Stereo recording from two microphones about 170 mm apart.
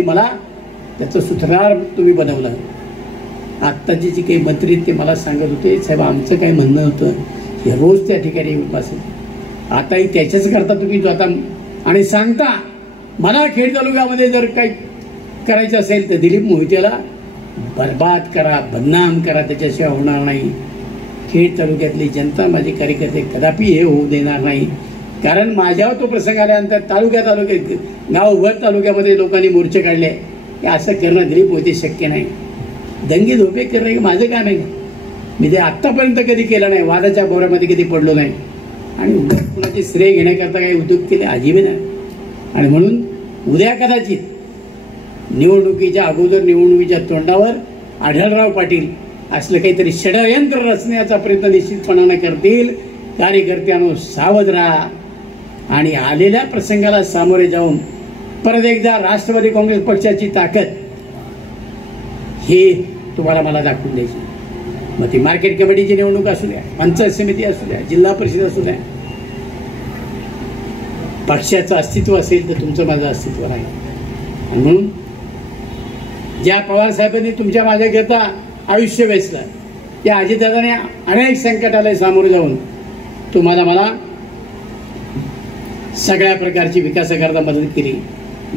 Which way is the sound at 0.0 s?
35° left (ahead or behind).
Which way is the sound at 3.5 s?
35° left (ahead or behind).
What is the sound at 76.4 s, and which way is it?
A man's voice, 35° left (ahead or behind).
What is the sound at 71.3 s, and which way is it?
A man's voice, 35° left (ahead or behind).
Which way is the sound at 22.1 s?
35° left (ahead or behind).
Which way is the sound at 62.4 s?
35° left (ahead or behind).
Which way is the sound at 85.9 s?
35° left (ahead or behind).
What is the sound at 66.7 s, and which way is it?
A man's voice, 35° left (ahead or behind).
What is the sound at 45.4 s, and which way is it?
Speech, 35° left (ahead or behind).